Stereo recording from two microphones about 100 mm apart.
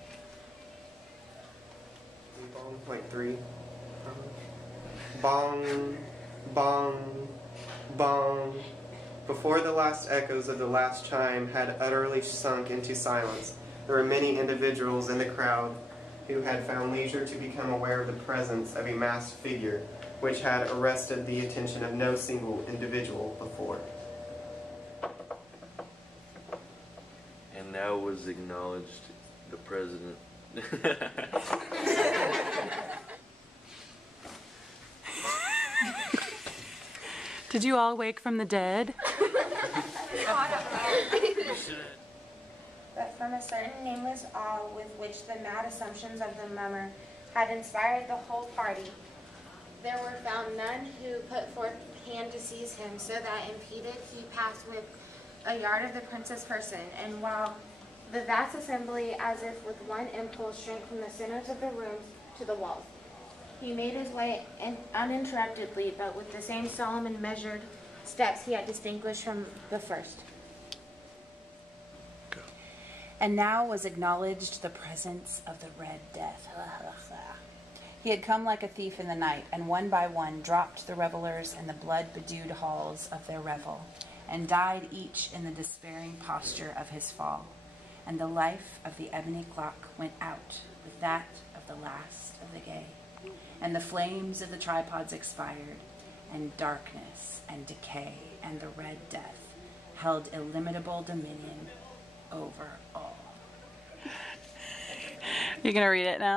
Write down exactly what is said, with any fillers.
Bong, like three. Bong, bong, bong. Before the last echoes of the last chime had utterly sunk into silence, there were many individuals in the crowd who had found leisure to become aware of the presence of a masked figure which had arrested the attention of no single individual before. And now was acknowledged the president. Did you all wake from the dead? But from a certain nameless awe with which the mad assumptions of the mummer had inspired the whole party, there were found none who put forth hand to seize him, so that impeded he passed with a yard of the prince's person. And while the vast assembly, as if with one impulse, shrank from the centers of the rooms to the walls, he made his way in uninterruptedly, but with the same solemn and measured steps he had distinguished from the first. Go. And now was acknowledged the presence of the Red Death. He had come like a thief in the night, and one by one dropped the revelers in the blood-bedewed halls of their revel, and died each in the despairing posture of his fall. And the life of the ebony clock went out with that of the last of the gay. And the flames of the tripods expired, and darkness and decay and the Red Death held illimitable dominion over all. You're going to read it now?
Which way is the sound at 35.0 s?
5° right (ahead or behind).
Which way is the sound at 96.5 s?
20° right (ahead or behind).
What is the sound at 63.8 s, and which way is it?
A woman's voice, 20° left (ahead or behind).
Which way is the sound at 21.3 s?
20° left (ahead or behind).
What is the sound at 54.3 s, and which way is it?
A woman's voice, 25° right (ahead or behind).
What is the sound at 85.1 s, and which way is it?
A woman's voice, 15° right (ahead or behind).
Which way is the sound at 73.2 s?
25° right (ahead or behind).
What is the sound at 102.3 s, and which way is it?
Speech, 20° right (ahead or behind).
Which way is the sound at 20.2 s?
15° left (ahead or behind).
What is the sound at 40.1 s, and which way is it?
Chatter, 10° right (ahead or behind).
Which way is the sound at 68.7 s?
25° right (ahead or behind).